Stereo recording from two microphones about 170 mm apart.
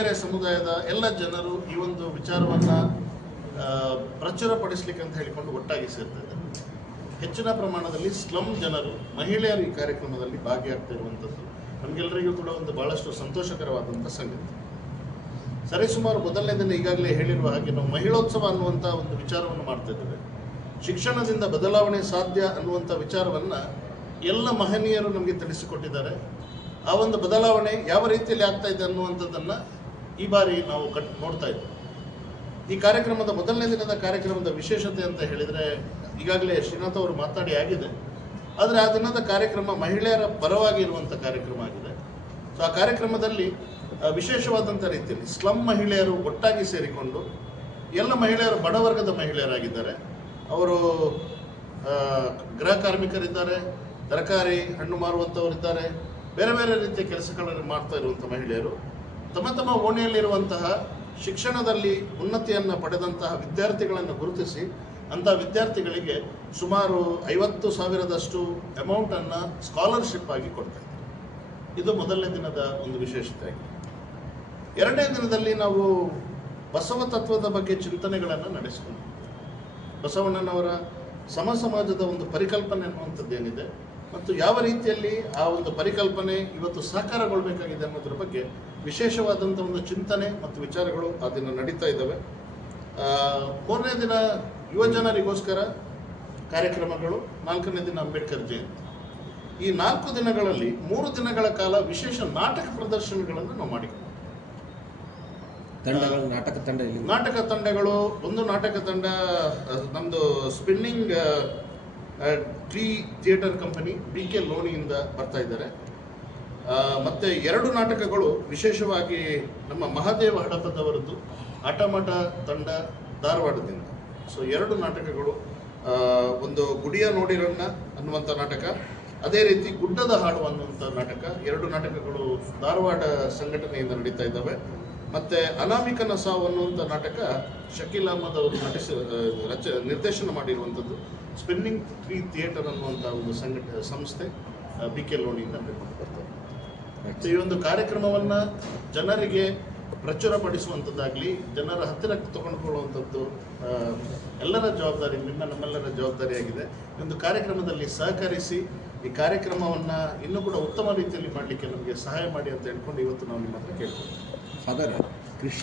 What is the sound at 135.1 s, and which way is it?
A man's voice, 5° right (ahead or behind).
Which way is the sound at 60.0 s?
5° right (ahead or behind).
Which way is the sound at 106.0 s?
55° right (ahead or behind).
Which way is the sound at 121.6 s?
5° right (ahead or behind).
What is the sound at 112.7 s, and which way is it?
A man's voice, 5° right (ahead or behind).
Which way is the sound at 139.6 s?
5° right (ahead or behind).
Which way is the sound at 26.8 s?
5° right (ahead or behind).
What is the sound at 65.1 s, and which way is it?
A man's voice, 10° right (ahead or behind).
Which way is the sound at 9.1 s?
5° right (ahead or behind).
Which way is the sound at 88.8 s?
Centre (ahead or behind).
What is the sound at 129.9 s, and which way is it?
A man's voice, 5° right (ahead or behind).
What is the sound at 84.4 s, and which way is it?
A man's voice, centre (ahead or behind).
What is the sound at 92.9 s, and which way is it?
A man's voice, 5° right (ahead or behind).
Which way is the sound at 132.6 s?
5° right (ahead or behind).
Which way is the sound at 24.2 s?
5° right (ahead or behind).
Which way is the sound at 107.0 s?
5° right (ahead or behind).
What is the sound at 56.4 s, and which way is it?
A man's voice, 5° right (ahead or behind).